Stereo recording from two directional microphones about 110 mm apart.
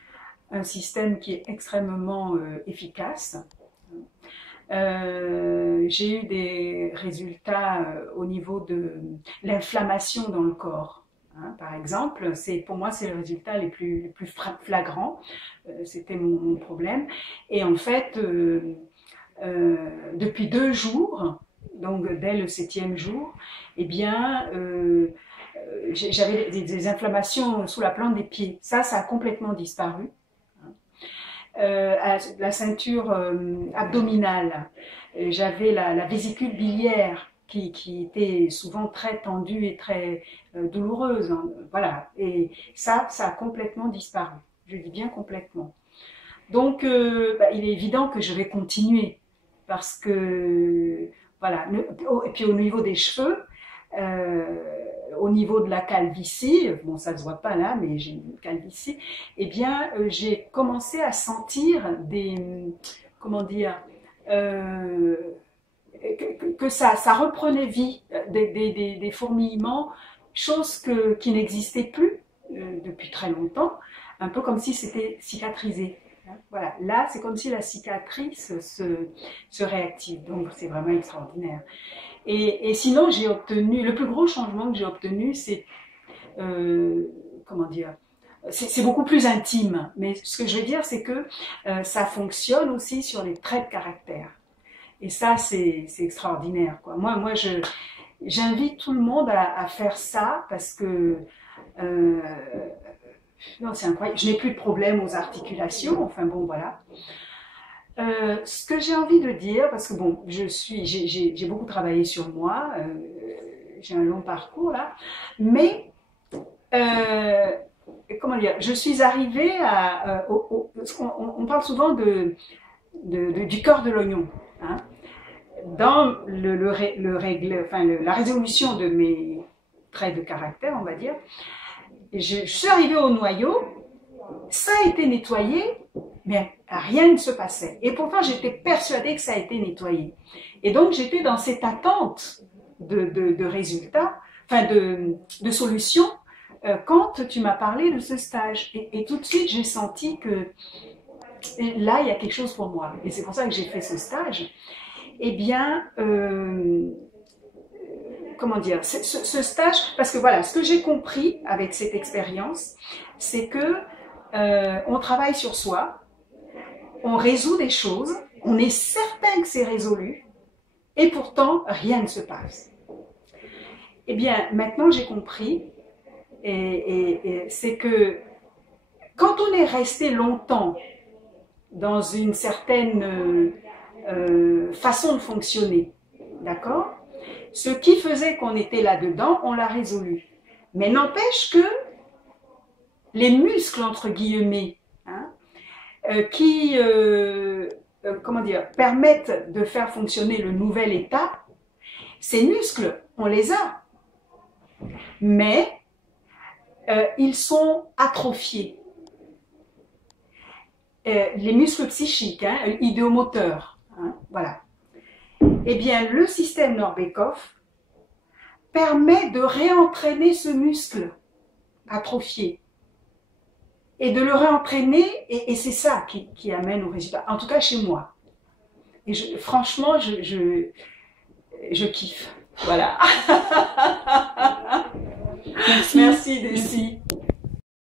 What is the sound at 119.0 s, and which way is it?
A woman's voice, 20° left (ahead or behind).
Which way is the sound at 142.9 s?
5° left (ahead or behind).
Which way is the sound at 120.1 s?
5° right (ahead or behind).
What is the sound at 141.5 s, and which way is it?
A woman's voice, 25° left (ahead or behind).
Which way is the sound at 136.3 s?
20° left (ahead or behind).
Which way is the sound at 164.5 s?
15° left (ahead or behind).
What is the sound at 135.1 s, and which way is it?
Speech, 5° left (ahead or behind).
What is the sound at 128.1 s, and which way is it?
Speech, 5° left (ahead or behind).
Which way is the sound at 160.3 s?
5° left (ahead or behind).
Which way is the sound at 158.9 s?
5° left (ahead or behind).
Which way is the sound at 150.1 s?
20° left (ahead or behind).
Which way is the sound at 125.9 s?
15° left (ahead or behind).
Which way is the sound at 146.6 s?
30° left (ahead or behind).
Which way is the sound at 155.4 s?
20° left (ahead or behind).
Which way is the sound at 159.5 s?
25° left (ahead or behind).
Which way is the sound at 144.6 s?
Centre (ahead or behind).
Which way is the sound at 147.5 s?
15° left (ahead or behind).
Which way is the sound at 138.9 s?
20° left (ahead or behind).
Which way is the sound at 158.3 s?
5° left (ahead or behind).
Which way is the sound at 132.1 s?
25° left (ahead or behind).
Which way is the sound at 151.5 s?
25° left (ahead or behind).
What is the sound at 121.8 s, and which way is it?
Speech, 15° left (ahead or behind).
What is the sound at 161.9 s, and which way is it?
A woman's voice, 25° left (ahead or behind).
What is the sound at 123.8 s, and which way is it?
Speech, 15° left (ahead or behind).